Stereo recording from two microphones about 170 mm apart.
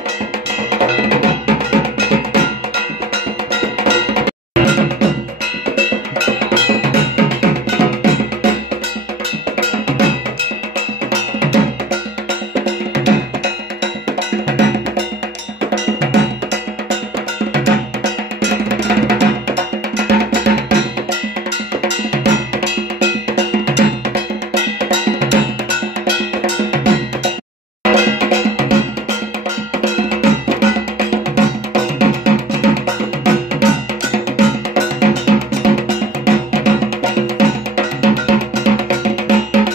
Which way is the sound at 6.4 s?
65° right (ahead or behind).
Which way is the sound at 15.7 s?
80° right.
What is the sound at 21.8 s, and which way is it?
Percussion, 90° right.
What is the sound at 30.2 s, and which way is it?
Music, 65° right (ahead or behind).